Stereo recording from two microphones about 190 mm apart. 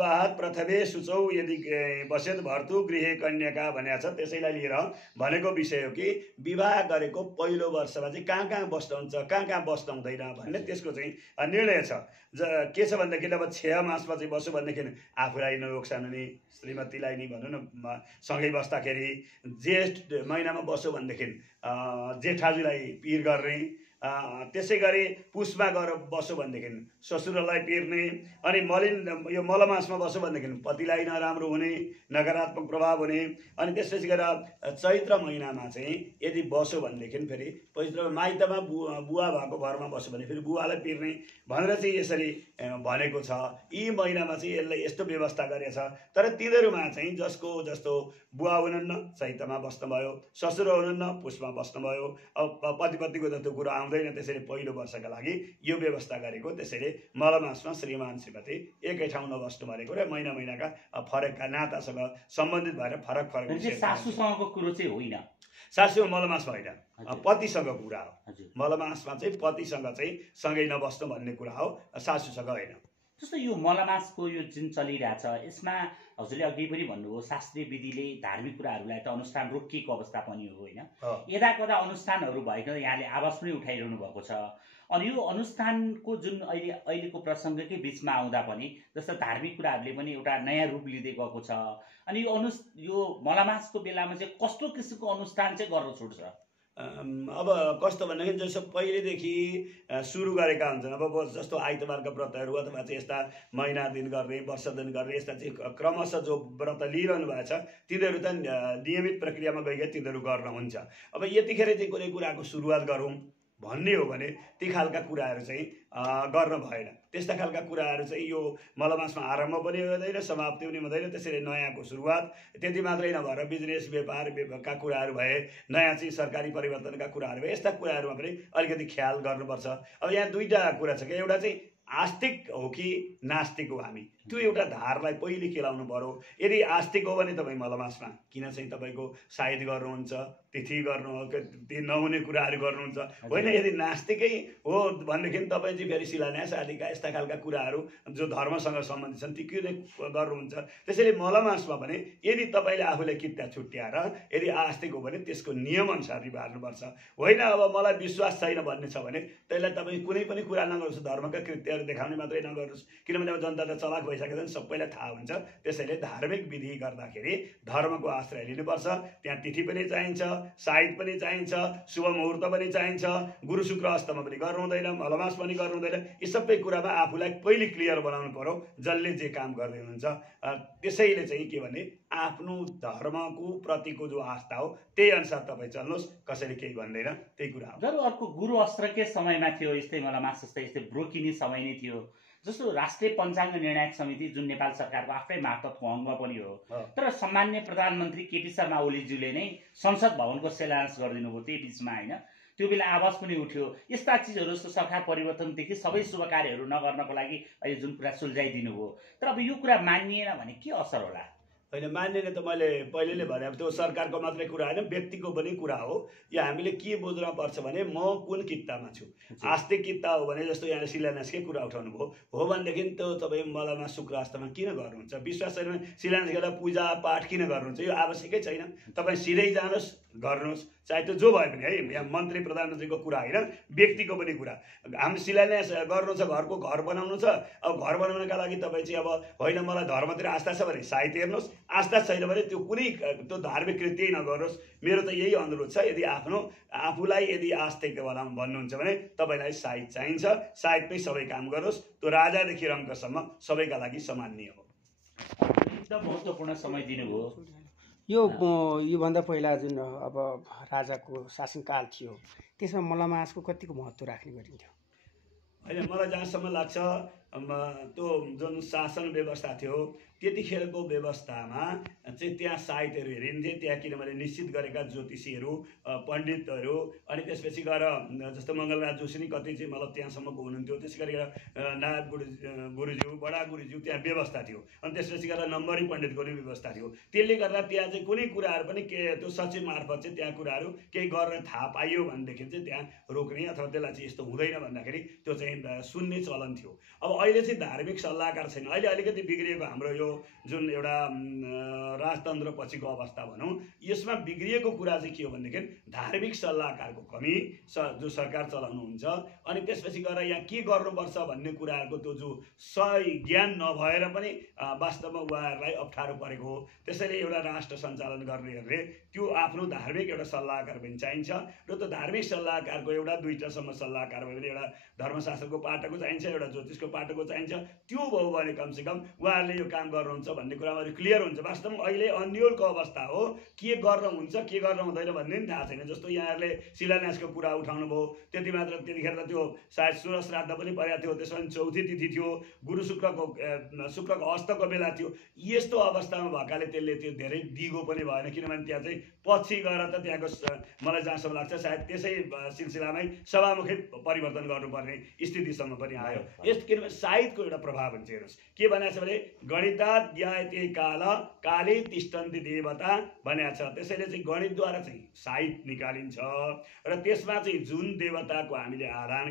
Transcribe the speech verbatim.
प्रथमे शुचौ यदि बसेत भर्तु गृहे कन्याका भनेको छ। त्यसैलाई लिएर भनेको विषय हो कि विवाह गरेको पहिलो वर्षमा चाहिँ कहाँ कहाँ बस्न हुन्छ, कहाँ कहाँ बस्न हुँदैन भन्ने त्यसको चाहिँ निर्णय छ। ज के छ भन्दाखेरि अब छ मासमा चाहिँ बस्यो भनेदेखि आफूलाई नोक्सान हुने, श्रीमतीलाई नि भनौँ न सँगै बस्दाखेरि, जेठ महिनामा बस्यो भनेदेखि जेठाजुलाई पिर गर्ने, त्यसै गरी पुसमा गएर बस्यो भनेदेखि ससुरालाई पिर्ने, अनि मलिन यो मलमासमा बस्यो भनेदेखि पतिलाई नराम्रो हुने, नकारात्मक प्रभाव हुने, अनि त्यसपछि गएर चैत्र महिनामा चाहिँ यदि बस्यो भनेदेखि फेरि चैत्र माइतमा बुवा बुवा भएको घरमा बस्यो भने फेरि बुवालाई पिर्ने भनेर चाहिँ यसरी भनेको छ। यी महिनामा चाहिँ यसलाई यस्तो व्यवस्था गरेछ। तर तिनीहरूमा चाहिँ जसको जस्तो बुवा हुनुहुन्न चैतमा बस्नुभयो, ससुर हुनुहुन्न पुसमा बस्नुभयो, अब पति पतिको त त्यो कुरा आउँदैन। त्यसैले पहिलो वर्षका लागि यो व्यवस्था गरेको। त्यसैले मलमासमा श्रीमान श्रीमती एकै ठाउँ नबस्नु भनेको र महिना महिनाका फरकका नातासँग सम्बन्धित भएर फरक फरक सासूसँगको कुरो चाहिँ होइन, सासू मलमासमा होइन, पतिसँग कुरा हो। मलमासमा चाहिँ पतिसँग चाहिँ सँगै नबस्नु भन्ने कुरा हो, सासूसँग होइन। जस्तो यो मलमासको यो जुन चलिरहेछ यसमा हजुरले अघि पनि भन्नुभयो शास्त्रीय विधिले धार्मिक कुराहरूलाई त अनुष्ठान रोकिएको अवस्था पनि हो होइन। यदा कदा अनुष्ठानहरू भएको यहाँले आवाज पनि उठाइरहनु भएको छ। अनि यो अनुष्ठानको जुन अहिले अहिलेको प्रसङ्गकै बिचमा आउँदा पनि जस्तो धार्मिक कुराहरूले पनि एउटा नयाँ रूप लिँदै गएको छ। अनि यो अनु यो मलमासको बेलामा चाहिँ कस्तो किसिमको अनुष्ठान चाहिँ गर्न छोड्छ? अब कस्तो भन्दाखेरि जस्तो पहिलेदेखि सुरु गरेका हुन्छन्। अब जस्तो आइतबारका व्रतहरू अथवा चाहिँ यस्ता महिना दिन गर्ने, वर्ष दिन गर्ने, यस्ता चाहिँ क्रमशः जो व्रत लिइरहनु भएको छ तिनीहरू त नियमित प्रक्रियामा गइकन तिनीहरू गर्न हुन्छ। अब यतिखेर चाहिँ कुनै कुराको सुरुवात गरौँ भन्ने हो भने ती खालका कुराहरू चाहिँ गर्न भएन। त्यस्ता खालका कुराहरू चाहिँ यो मलमासमा आरम्भ पनि हुँदैन, समाप्ति पनि हुँदैन। त्यसैले नयाँको सुरुवात त्यति मात्रै नभएर बिजनेस व्यापार का कुराहरू भए, नयाँ चाहिँ सरकारी परिवर्तनका कुराहरू भए, यस्ता कुराहरूमा पनि अलिकति ख्याल गर्नुपर्छ। अब यहाँ दुईवटा कुरा छ कि एउटा चाहिँ आस्तिक हो कि नास्तिक हो, हामी त्यो एउटा धारलाई पहिले केलाउनु पर्यो। यदि आस्तिक हो भने तपाईँ मलमासमा किन चाहिँ तपाईँको सायद गर्नुहुन्छ, तिथि गर्नु नहुने कुराहरू गर्नुहुन्छ होइन। यदि नास्तिकै हो भनेदेखि तपाईँ चाहिँ फेरि शिलान्यास आदिका यस्ता खालका कुराहरू जो धर्मसँग सम्बन्धित छन् ती किन गर्नुहुन्छ। त्यसैले मलमासमा भने यदि तपाईँले आफूले किता छुट्याएर यदि आस्तिक हो भने त्यसको नियमअनुसार निभाउनुपर्छ। होइन अब मलाई विश्वास छैन भन्ने छ भने त्यसलाई तपाईँ कुनै पनि कुरा नगर्नुहोस्, धर्मका कृत्यहरू देखाउने मात्रै नगर्नुहोस्, किनभने अब जनता त चलाक भइसकेको छ, सबैलाई थाहा हुन्छ। त्यसैले धार्मिक विधि गर्दाखेरि धर्मको आश्रय लिनुपर्छ। त्यहाँ तिथि पनि चाहिन्छ, साइत पनि चाहिन्छ, शुभ मुहुर्त पनि चाहिन्छ, गुरु शुक्र अस्तमा पनि गर्नु हुँदैन, मलमास पनि गर्नु हुँदैन। यी सबै कुरामा आफूलाई पहिले क्लियर बनाउनु पर्यो जसले जे काम गर्दै हुनुहुन्छ। त्यसैले चाहिँ के भने आफ्नो धर्मको प्रतिको जो आस्था हो त्यही अनुसार तपाईँ चल्नुहोस्, कसैले केही भन्दैन, त्यही कुरा हो। जब अर्को गुरु अस्त्रकै समयमा थियो, यस्तै मलमास जस्तै यस्तै ब्रोकिने समय नै थियो, जस्तो राष्ट्रिय पञ्चाङ्ग निर्णायक समिति जुन नेपाल सरकारको आफ्नै मार्फतको अङ्ग पनि हो, तर सम्मान्य प्रधानमन्त्री केपी शर्मा ओलीज्यूले नै संसद भवनको शिलान्यास गरिदिनु भयो त्यही बिचमा हैन। त्यो बेला आवाज पनि उठ्यो यस्ता चिजहरू जस्तो सरकार परिवर्तनदेखि सबै शुभ कार्यहरू नगर्नको लागि अहिले जुन कुरा सुल्झाइदिनु भयो, तर अब यो कुरा मानिएन भने के असर होला? होइन मान्ने त मैले पहिले नै भने त्यो सरकारको मात्रै कुरा होइन, व्यक्तिको पनि कुरा हो। यो हामीले के बुझ्न पर्छ भने म कुन कित्तामा छु। आस्तिक कित्ता हो भने जस्तो यहाँले शिलान्यासकै कुरा उठाउनु भयो हो भनेदेखि त तपाईँ मलमा शुक्र आस्थामा किन गर्नुहुन्छ? विश्वास छैन शिलान्यास गर्दा पूजा पाठ किन गर्नुहुन्छ? यो आवश्यकै छैन। तपाईँ सिधै जानुहोस् गर्नुहोस्, चाहे त्यो जो भए पनि है। यहाँ मन्त्री प्रधानमन्त्रीको कुरा होइन, व्यक्तिको पनि कुरा। हामी शिलान्यास गर्नु छ, घरको घर बनाउनु छ। अब घर बनाउनका लागि तपाईँ चाहिँ अब होइन मलाई धर्मतिर आस्था छ भने साहित्य हेर्नुहोस्, आस्था छैन भने त्यो कुनै त्यो धार्मिक कृत्य नगर्नुहोस्। मेरो त यही अनुरोध छ। यदि आफ्नो आफूलाई यदि आस्तिक भन्नुहुन्छ भने तपाईँलाई साहित्य चाहिन्छ, साहित्यमै सबै काम गर्नुहोस्। त्यो राजादेखि रङ्कसम्म सबैका लागि सम्माननीय हो। एकदम महत्त्वपूर्ण समय दिनुभयो। यो योभन्दा पहिला जुन अब राजाको शासनकाल थियो त्यसमा मलमासको कतिको महत्त्व राख्ने गरिन्थ्यो? होइन मलाई जहाँसम्म लाग्छ त्यो जुन शासन व्यवस्था थियो त्यतिखेरको व्यवस्थामा चाहिँ त्यहाँ साहित्यहरू हेरिन्थे। त्यहाँ किनभने निश्चित गरेका ज्योतिषीहरू पण्डितहरू अनि त्यसपछि गएर जस्तो मङ्गलराज जोशी नि कति चाहिँ मतलब त्यहाँसम्मको हुनुहुन्थ्यो। त्यसै गरेर नारद गुरु गुरुज्यू बडा गुरुज्यू त्यहाँ व्यवस्था थियो। अनि त्यसपछि गरेर नम्बरी पण्डितको पनि व्यवस्था थियो। त्यसले गर्दा त्यहाँ चाहिँ कुनै कुराहरू पनि के त्यो सचिव मार्फत चाहिँ त्यहाँ कुराहरू केही गर्न थाहा पाइयो भनेदेखि चाहिँ त्यहाँ रोक्ने अथवा त्यसलाई चाहिँ यस्तो हुँदैन भन्दाखेरि त्यो चाहिँ सुन्ने चलन थियो। अब अहिले चाहिँ धार्मिक सल्लाहकार छैन। अहिले अलिकति बिग्रिएको हाम्रो यो जुन एउटा राजतन्त्र पछिको अवस्था भनौँ यसमा बिग्रिएको कुरा चाहिँ के हो भनेदेखि धार्मिक सल्लाहकारको कमी जो सरकार चलाउनुहुन्छ। अनि त्यसपछि गएर यहाँ के गर्नुपर्छ भन्ने कुराहरूको त्यो जो सही ज्ञान नभएर पनि वास्तवमा उहाँहरूलाई अप्ठ्यारो परेको हो। त्यसैले एउटा राष्ट्र सञ्चालन गर्नेहरूले त्यो आफ्नो धार्मिक एउटा सल्लाहकार पनि चाहिन्छ र त्यो धार्मिक सल्लाहकारको एउटा दुईवटासम्म सल्लाहकार भयो भने एउटा धर्मशास्त्रको पाटोको चाहिन्छ, एउटा ज्योतिषको पाटोको चाहिन्छ। त्यो भयो भने कमसेकम उहाँहरूले यो काम गर्नुहुन्छ भन्ने कुरामा क्लियर हुन्छ। वास्तवमा अहिले अन्यलको अवस्था हो, के गर्न हुन्छ के गर्न हुँदैन भन्ने पनि थाहा छैन। जस्तो यहाँहरूले शिलान्यासको कुरा उठाउनु भयो, त्यति मात्र त्यतिखेर त त्यो सायद सूर्य श्राद्ध पनि परेको थियो, त्यसमा चौथी तिथि थियो, गुरु शुक्रको शुक्रको अस्तको बेला थियो। यस्तो अवस्थामा भएकाले त्यसले त्यो धेरै दिगो पनि भएन, किनभने त्यहाँ चाहिँ पछि गएर त त्यहाँको मलाई जहाँसम्म लाग्छ सायद त्यसै सिलसिलामै सभामुखै परिवर्तन गर्नुपर्ने स्थितिसम्म पनि आयो। यस किनभने साहित्यको एउटा प्रभाव हुन्छ। हेर्नुहोस् के भनेको छ भने गणितात ज्ञायते काल काले तिष्ठन्ति देवता भनेको छ। त्यसैले चाहिँ गणितद्वारा चाहिँ साहित्य निकालिन्छ र त्यसमा चाहिँ जुन देवताको हामीले आराधना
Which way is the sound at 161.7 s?
Centre (ahead or behind).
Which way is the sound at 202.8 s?
60° left (ahead or behind).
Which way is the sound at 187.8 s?
60° left (ahead or behind).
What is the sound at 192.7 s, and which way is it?
Speech, 60° left (ahead or behind).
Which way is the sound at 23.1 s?
Centre (ahead or behind).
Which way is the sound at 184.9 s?
Centre (ahead or behind).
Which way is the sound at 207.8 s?
60° left (ahead or behind).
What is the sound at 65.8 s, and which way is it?
A man's voice, centre (ahead or behind).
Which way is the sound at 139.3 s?
Centre (ahead or behind).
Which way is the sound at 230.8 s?
Centre (ahead or behind).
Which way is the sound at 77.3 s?
55° left (ahead or behind).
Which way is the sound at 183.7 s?
5° left (ahead or behind).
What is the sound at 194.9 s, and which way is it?
Speech, 65° left (ahead or behind).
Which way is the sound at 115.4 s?
Centre (ahead or behind).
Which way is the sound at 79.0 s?
60° left (ahead or behind).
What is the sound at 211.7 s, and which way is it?
A man's voice, centre (ahead or behind).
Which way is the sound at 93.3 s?
60° left (ahead or behind).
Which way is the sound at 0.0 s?
Centre (ahead or behind).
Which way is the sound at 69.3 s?
Centre (ahead or behind).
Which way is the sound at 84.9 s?
65° left (ahead or behind).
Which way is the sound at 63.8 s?
60° left (ahead or behind).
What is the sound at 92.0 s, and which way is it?
Speech, 65° left (ahead or behind).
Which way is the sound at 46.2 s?
Centre (ahead or behind).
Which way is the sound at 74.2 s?
65° left (ahead or behind).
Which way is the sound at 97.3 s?
Centre (ahead or behind).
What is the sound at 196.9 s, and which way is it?
Speech, 60° left (ahead or behind).